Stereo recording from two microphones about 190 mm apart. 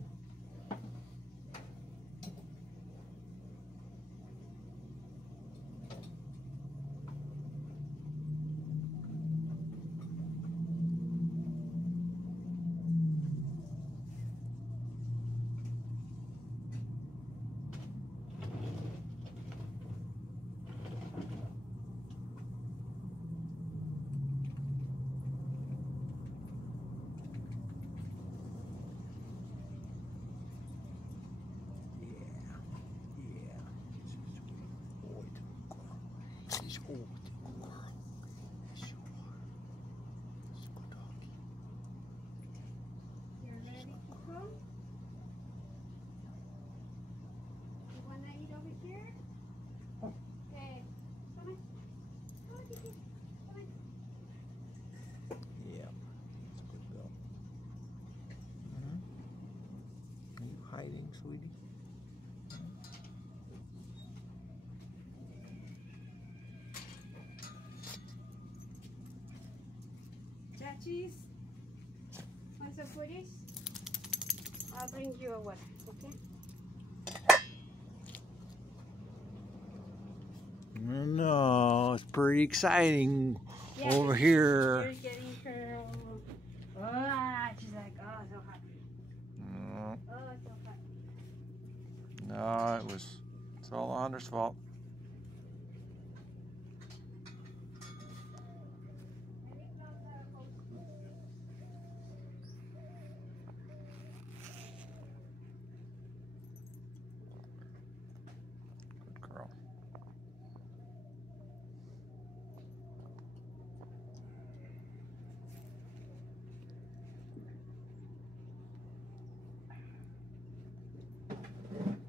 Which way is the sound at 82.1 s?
10° left (ahead or behind).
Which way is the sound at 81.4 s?
35° left (ahead or behind).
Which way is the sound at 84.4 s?
20° right (ahead or behind).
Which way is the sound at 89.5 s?
5° left (ahead or behind).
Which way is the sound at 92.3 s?
5° left (ahead or behind).